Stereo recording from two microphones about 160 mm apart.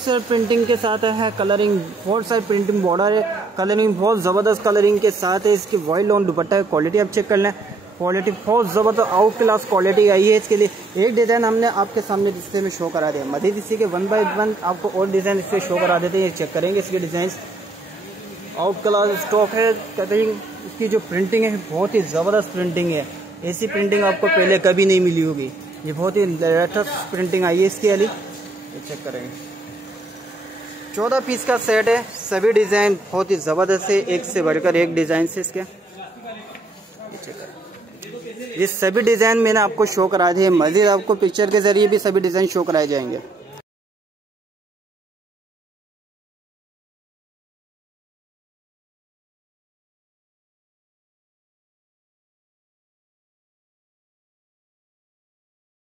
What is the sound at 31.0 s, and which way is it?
A woman's voice, 5° right (ahead or behind).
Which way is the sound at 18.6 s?
20° right (ahead or behind).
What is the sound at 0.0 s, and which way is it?
Speech, 30° right (ahead or behind).